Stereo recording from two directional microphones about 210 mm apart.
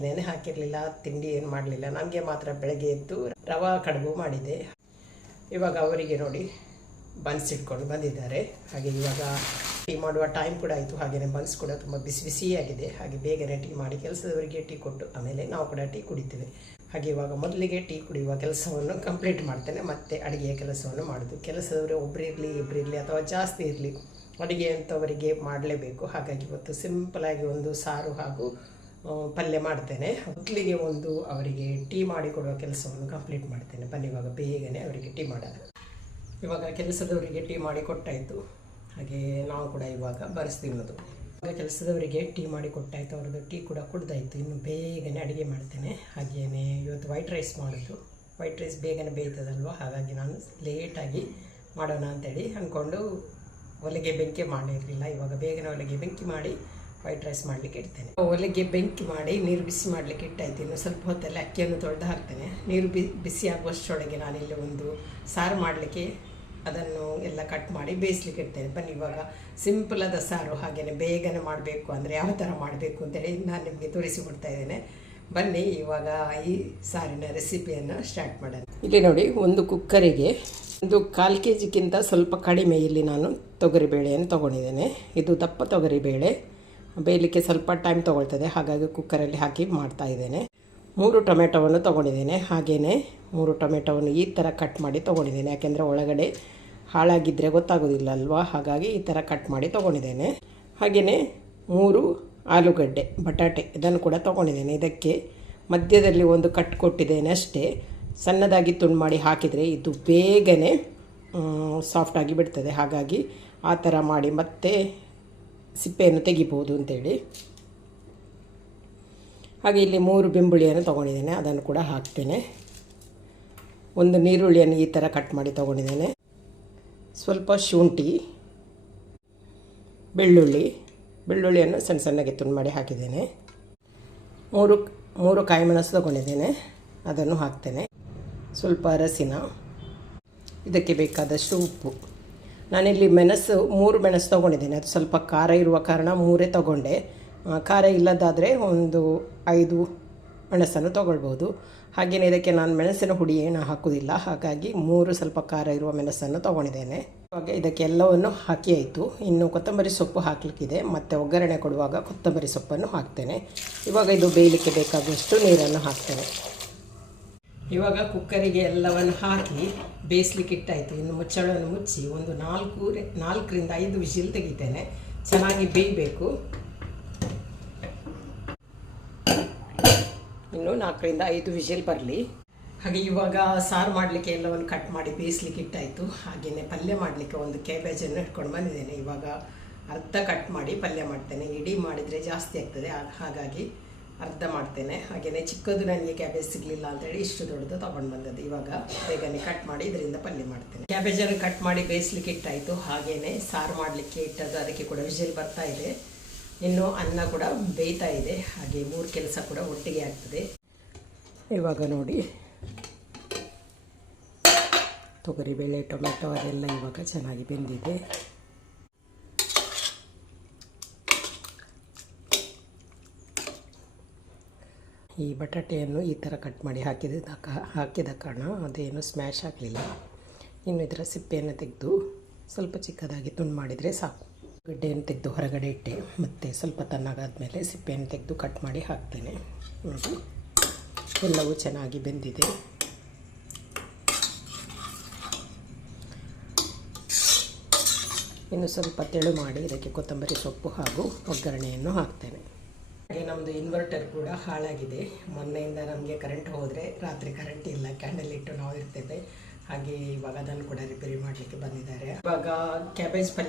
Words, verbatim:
ನೆನೆ ಹಾಕಿರಲಿಲ್ಲ, ತಿಂಡಿ ಏನು ಮಾಡಲಿಲ್ಲ. ನನಗೆ ಮಾತ್ರ ಬೆಳಗ್ಗೆ ಎದ್ದು ರವಾ ಕಡುಬು ಮಾಡಿದೆ. ಇವಾಗ ಅವರಿಗೆ ನೋಡಿ ಬನ್ಸಿಟ್ಕೊಂಡು ಬಂದಿದ್ದಾರೆ. ಹಾಗೆ ಇವಾಗ ಟೀ ಮಾಡುವ ಟೈಮ್ ಕೂಡ ಆಯಿತು. ಹಾಗೆಯೇ ಬನ್ಸ್ ಕೂಡ ತುಂಬ ಬಿಸಿ ಬಿಸಿಯಾಗಿದೆ. ಹಾಗೆ ಬೇಗನೆ ಟೀ ಮಾಡಿ ಕೆಲಸದವರಿಗೆ ಟೀ ಕೊಟ್ಟು ಆಮೇಲೆ ನಾವು ಕೂಡ ಟೀ ಕುಡಿತೇವೆ. ಹಾಗೆ ಇವಾಗ ಮೊದಲಿಗೆ ಟೀ ಕುಡಿಯುವ ಕೆಲಸವನ್ನು ಕಂಪ್ಲೀಟ್ ಮಾಡ್ತೇನೆ, ಮತ್ತು ಅಡುಗೆಯ ಕೆಲಸವನ್ನು ಮಾಡೋದು. ಕೆಲಸದವರು ಒಬ್ಬರು ಇರಲಿ ಇಬ್ಬರು ಇರಲಿ ಅಥವಾ ಜಾಸ್ತಿ ಇರಲಿ, ಅಡುಗೆ ಅಂತವರಿಗೆ ಮಾಡಲೇಬೇಕು. ಹಾಗಾಗಿ ಇವತ್ತು ಸಿಂಪಲಾಗಿ ಒಂದು ಸಾರು ಹಾಗೂ ಪಲ್ಯ ಮಾಡ್ತೇನೆ. ಮೊದಲಿಗೆ ಒಂದು ಅವರಿಗೆ ಟೀ ಮಾಡಿಕೊಡುವ ಕೆಲಸವನ್ನು ಕಂಪ್ಲೀಟ್ ಮಾಡ್ತೇನೆ. ಬನ್ನಿ ಇವಾಗ ಬೇಗನೆ ಅವರಿಗೆ ಟೀ ಮಾಡೋಣ. ಇವಾಗ ಕೆಲಸದವರಿಗೆ ಟೀ ಮಾಡಿ ಕೊಟ್ಟಾಯಿತು. ಹಾಗೆ ನಾವು ಕೂಡ ಇವಾಗ ಬರೆಸ್ತಿನ್ನೋದು. ಇವಾಗ ಕೆಲಸದವರಿಗೆ ಟೀ ಮಾಡಿ ಕೊಟ್ಟಾಯಿತು, ಅವ್ರದ್ದು ಟೀ ಕೂಡ ಕುಡ್ದಾಯಿತು. ಇನ್ನು ಬೇಗನೆ ಅಡುಗೆ ಮಾಡ್ತೇನೆ. ಹಾಗೆಯೇ ಇವತ್ತು ವೈಟ್ ರೈಸ್ ಮಾಡೋದು. ವೈಟ್ ರೈಸ್ ಬೇಗನೆ ಬೇಯ್ತದಲ್ವ, ಹಾಗಾಗಿ ನಾನು ಲೇಟಾಗಿ ಮಾಡೋಣ ಅಂತೇಳಿ ಅಂದ್ಕೊಂಡು ಒಲೆಗೆ ಬೆಂಕಿ ಮಾಡಿರಲಿಲ್ಲ. ಇವಾಗ ಬೇಗನೆ ಒಲೆಗೆ ಬೆಂಕಿ ಮಾಡಿ ವೈಟ್ ರೈಸ್ ಮಾಡಲಿಕ್ಕೆ ಇಡ್ತೇನೆ. ಒಲೆಗೆ ಬೆಂಕಿ ಮಾಡಿ ನೀರು ಬಿಸಿ ಮಾಡಲಿಕ್ಕೆ ಇಟ್ಟಾಯ್ತು. ಇನ್ನು ಸ್ವಲ್ಪ ಹೊತ್ತಲ್ಲಿ ಅಕ್ಕಿಯನ್ನು ತೊಳೆದು ಹಾಕ್ತೇನೆ. ನೀರು ಬಿ ಬಿಸಿ ಆಗುವಷ್ಟರೊಳಗೆ ನಾನಿಲ್ಲಿ ಒಂದು ಸಾರು ಮಾಡಲಿಕ್ಕೆ ಅದನ್ನು ಎಲ್ಲ ಕಟ್ ಮಾಡಿ ಬೇಯಿಸ್ಲಿಕ್ಕೆ ಇಡ್ತೇನೆ. ಬನ್ನಿ ಇವಾಗ ಸಿಂಪಲಾದ ಸಾರು, ಹಾಗೆಯೇ ಬೇಗನೆ ಮಾಡಬೇಕು ಅಂದರೆ ಯಾವ ಥರ ಮಾಡಬೇಕು ಅಂತೇಳಿ ನಾನು ನಿಮಗೆ ತೋರಿಸಿಕೊಡ್ತಾ ಇದ್ದೇನೆ. ಬನ್ನಿ ಇವಾಗ ಈ ಸಾರಿನ ರೆಸಿಪಿಯನ್ನು ಸ್ಟಾರ್ಟ್ ಮಾಡೋಣ. ಇಲ್ಲಿ ನೋಡಿ, ಒಂದು ಕುಕ್ಕರಿಗೆ ಒಂದು ಕಾಲು ಕೆ ಜಿಗಿಂತ ಸ್ವಲ್ಪ ಕಡಿಮೆ ಇಲ್ಲಿ ನಾನು ತೊಗರಿಬೇಳೆಯನ್ನು ತೊಗೊಂಡಿದ್ದೇನೆ. ಇದು ದಪ್ಪ ತೊಗರಿಬೇಳೆ, ಬೇಯಲಿಕ್ಕೆ ಸ್ವಲ್ಪ ಟೈಮ್ ತೊಗೊಳ್ತದೆ, ಹಾಗಾಗಿ ಕುಕ್ಕರಲ್ಲಿ ಹಾಕಿ ಮಾಡ್ತಾ ಇದ್ದೇನೆ. ಮೂರು ಟೊಮೆಟೊವನ್ನು ತೊಗೊಂಡಿದ್ದೇನೆ. ಹಾಗೆಯೇ ಮೂರು ಟೊಮೆಟೊವನ್ನು ಈ ಥರ ಕಟ್ ಮಾಡಿ ತೊಗೊಂಡಿದ್ದೇನೆ. ಯಾಕೆಂದರೆ ಒಳಗಡೆ ಹಾಳಾಗಿದ್ದರೆ ಗೊತ್ತಾಗೋದಿಲ್ಲ ಅಲ್ವಾ, ಹಾಗಾಗಿ ಈ ಥರ ಕಟ್ ಮಾಡಿ ತೊಗೊಂಡಿದ್ದೇನೆ. ಹಾಗೆಯೇ ಮೂರು ಆಲೂಗಡ್ಡೆ ಬಟಾಟೆ ಇದನ್ನು ಕೂಡ ತೊಗೊಂಡಿದ್ದೇನೆ. ಇದಕ್ಕೆ ಮಧ್ಯದಲ್ಲಿ ಒಂದು ಕಟ್ ಕೊಟ್ಟಿದ್ದೇನೆ ಅಷ್ಟೇ. ಸಣ್ಣದಾಗಿ ತುಂಡು ಮಾಡಿ ಹಾಕಿದರೆ ಇದು ಬೇಗನೆ ಸಾಫ್ಟಾಗಿ ಬಿಡ್ತದೆ. ಹಾಗಾಗಿ ಆ ಥರ ಮಾಡಿ ಮತ್ತೆ ಸಿಪ್ಪೆಯನ್ನು ತೆಗಿಬೋದು ಅಂತೇಳಿ. ಹಾಗೆ ಇಲ್ಲಿ ಮೂರು ಬೆಂಬುಳಿಯನ್ನು ತೊಗೊಂಡಿದ್ದೇನೆ, ಅದನ್ನು ಕೂಡ ಹಾಕ್ತೇನೆ. ಒಂದು ನೀರುಳ್ಳಿಯನ್ನು ಈ ಥರ ಕಟ್ ಮಾಡಿ ತೊಗೊಂಡಿದ್ದೇನೆ. ಸ್ವಲ್ಪ ಶುಂಠಿ, ಬೆಳ್ಳುಳ್ಳಿ ಬೆಳ್ಳುಳ್ಳಿಯನ್ನು ಸಣ್ಣ ಸಣ್ಣಗೆ ತುಂಡು ಮಾಡಿ ಹಾಕಿದ್ದೇನೆ. ಮೂರು ಮೂರು ಕಾಯಿ ಮೆಣಸು ತೊಗೊಂಡಿದ್ದೇನೆ, ಅದನ್ನು ಹಾಕ್ತೇನೆ. ಸ್ವಲ್ಪ ಅರಸಿನ, ಇದಕ್ಕೆ ಬೇಕಾದಷ್ಟು ಉಪ್ಪು. ನಾನಿಲ್ಲಿ ಮೆಣಸು ಮೂರು ಮೆಣಸು ತೊಗೊಂಡಿದ್ದೇನೆ. ಅದು ಸ್ವಲ್ಪ ಖಾರ ಇರುವ ಕಾರಣ ಮೂರೇ ತೊಗೊಂಡೆ. ಖಾರ ಇಲ್ಲದಾದರೆ ಒಂದು ಐದು ಮೆಣಸನ್ನು ತೊಗೊಳ್ಬೋದು. ಹಾಗೆಯೇ ಇದಕ್ಕೆ ನಾನು ಮೆಣಸಿನ ಹುಡಿ ಏನು ಹಾಕೋದಿಲ್ಲ, ಹಾಗಾಗಿ ಮೂರು ಸ್ವಲ್ಪ ಖಾರ ಇರುವ ಮೆಣಸನ್ನು ತೊಗೊಂಡಿದ್ದೇನೆ. ಇವಾಗ ಇದಕ್ಕೆ ಎಲ್ಲವನ್ನು ಹಾಕಿ ಆಯಿತು. ಇನ್ನು ಕೊತ್ತಂಬರಿ ಸೊಪ್ಪು ಹಾಕಲಿಕ್ಕಿದೆ, ಮತ್ತು ಒಗ್ಗರಣೆ ಕೊಡುವಾಗ ಕೊತ್ತಂಬರಿ ಸೊಪ್ಪನ್ನು ಹಾಕ್ತೇನೆ. ಇವಾಗ ಇದು ಬೇಯಲಿಕ್ಕೆ ಬೇಕಾದಷ್ಟು ನೀರನ್ನು ಹಾಕ್ತೇನೆ. ಇವಾಗ ಕುಕ್ಕರಿಗೆ ಎಲ್ಲವನ್ನು ಹಾಕಿ ಬೇಯಿಸ್ಲಿಕ್ಕೆ ಇಟ್ಟಾಯಿತು. ಇನ್ನು ಮುಚ್ಚಳವನ್ನು ಮುಚ್ಚಿ ಒಂದು ನಾಲ್ಕು ನಾಲ್ಕರಿಂದ ಐದು ವಿಸಿಲ್ ತೆಗಿತೇನೆ. ಚೆನ್ನಾಗಿ ಬೇಯಬೇಕು. ಇನ್ನು ನಾಲ್ಕರಿಂದ ಐದು ವಿಸಿಲ್ ಬರಲಿ. ಹಾಗೆ ಇವಾಗ ಸಾರು ಮಾಡಲಿಕ್ಕೆ ಎಲ್ಲವನ್ನು ಕಟ್ ಮಾಡಿ ಬೇಯಿಸ್ಲಿಕ್ಕೆ ಇಟ್ಟಾಯಿತು. ಹಾಗೆಯೇ ಪಲ್ಯ ಮಾಡಲಿಕ್ಕೆ ಒಂದು ಕ್ಯಾಬೇಜನ್ನು ಇಟ್ಕೊಂಡು ಬಂದಿದ್ದೇನೆ. ಇವಾಗ ಅರ್ಧ ಕಟ್ ಮಾಡಿ ಪಲ್ಯ ಮಾಡ್ತೇನೆ. ಇಡೀ ಮಾಡಿದರೆ ಜಾಸ್ತಿ ಆಗ್ತದೆ, ಹಾಗಾಗಿ ಅರ್ಧ ಮಾಡ್ತೇನೆ. ಹಾಗೆಯೇ ಚಿಕ್ಕದು ನನಗೆ ಕ್ಯಾಬೇಜ್ ಸಿಗಲಿಲ್ಲ ಅಂತೇಳಿ ಇಷ್ಟು ದೊಡ್ಡದು ತೊಗೊಂಡು ಬಂದದ್ದು. ಇವಾಗ ಬೇಗನೆ ಕಟ್ ಮಾಡಿ ಇದರಿಂದ ಪಲ್ಯ ಮಾಡ್ತೇನೆ. ಕ್ಯಾಬೇಜನ್ನು ಕಟ್ ಮಾಡಿ ಬೇಯಿಸ್ಲಿಕ್ಕೆ ಇಟ್ಟಾಯಿತು. ಹಾಗೆಯೇ ಸಾರು ಮಾಡಲಿಕ್ಕೆ ಇಟ್ಟದ್ದು, ಅದಕ್ಕೆ ಕೂಡ ವಿಸಿಲ್ ಬರ್ತಾ ಇದೆ. ಇನ್ನು ಅನ್ನ ಕೂಡ ಬೇಯ್ತಾ ಇದೆ. ಹಾಗೆ ಮೂರು ಕೆಲಸ ಕೂಡ ಒಟ್ಟಿಗೆ ಆಗ್ತದೆ. ಇವಾಗ ನೋಡಿ, ತೊಗರಿಬೇಳೆ ಟೊಮೆಟೊ ಅದೆಲ್ಲ ಇವಾಗ ಚೆನ್ನಾಗಿ ಬೆಂದಿದೆ. ಈ ಬಟಾಟೆಯನ್ನು ಈ ಥರ ಕಟ್ ಮಾಡಿ ಹಾಕಿದ ಹಾಕಿದ ಕಾರಣ ಅದೇನು ಸ್ಮ್ಯಾಶ್ ಆಗಲಿಲ್ಲ. ಇನ್ನು ಇದರ ಸಿಪ್ಪೆಯನ್ನು ತೆಗೆದು ಸ್ವಲ್ಪ ಚಿಕ್ಕದಾಗಿ ತುಂಡು ಮಾಡಿದರೆ ಸಾಕು. ಗಡ್ಡೆಯನ್ನು ತೆಗೆದು ಹೊರಗಡೆ ಇಟ್ಟೆ, ಮತ್ತು ಸ್ವಲ್ಪ ತಣ್ಣಗಾದ ಮೇಲೆ ಸಿಪ್ಪೆಯನ್ನು ತೆಗೆದು ಕಟ್ ಮಾಡಿ ಹಾಕ್ತೇನೆ. ನೋಡಿ, ಎಲ್ಲವೂ ಚೆನ್ನಾಗಿ ಬೆಂದಿದೆ. ಇನ್ನು ಸ್ವಲ್ಪ ತೆಳು ಮಾಡಿ ಇದಕ್ಕೆ ಕೊತ್ತಂಬರಿ ಸೊಪ್ಪು ಹಾಗೂ ಒಗ್ಗರಣೆಯನ್ನು ಹಾಕ್ತೇನೆ. ಹಾಗೆ ನಮ್ಮದು ಇನ್ವರ್ಟರ್ ಕೂಡ ಹಾಳಾಗಿದೆ. ಮೊನ್ನೆಯಿಂದ ನಮಗೆ ಕರೆಂಟ್ ಹೋದರೆ ರಾತ್ರಿ ಕರೆಂಟ್ ಇಲ್ಲ, ಕ್ಯಾಂಡಲ್ ಇಟ್ಟು ನಾವು ಇರ್ತೇವೆ. ಹಾಗೆ ಇವಾಗ ಅದನ್ನು ಕೂಡ ರಿಪೇರಿ ಮಾಡಲಿಕ್ಕೆ ಬಂದಿದ್ದಾರೆ. ಇವಾಗ ಕ್ಯಾಬೇಜ್ ಪಲ್ಯ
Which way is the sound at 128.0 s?
Centre (ahead or behind).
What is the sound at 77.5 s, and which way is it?
Speech, 5° right (ahead or behind).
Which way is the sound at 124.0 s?
25° right (ahead or behind).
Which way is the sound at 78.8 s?
30° right (ahead or behind).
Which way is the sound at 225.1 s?
15° right (ahead or behind).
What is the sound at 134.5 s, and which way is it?
Speech, 15° right (ahead or behind).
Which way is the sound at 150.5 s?
20° right (ahead or behind).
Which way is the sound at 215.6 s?
10° right (ahead or behind).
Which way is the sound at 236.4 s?
Centre (ahead or behind).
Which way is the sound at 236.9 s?
20° right (ahead or behind).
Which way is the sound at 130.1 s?
25° right (ahead or behind).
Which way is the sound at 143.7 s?
20° right (ahead or behind).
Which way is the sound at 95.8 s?
25° right (ahead or behind).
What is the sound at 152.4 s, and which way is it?
Speech, 15° right (ahead or behind).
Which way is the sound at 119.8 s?
25° right (ahead or behind).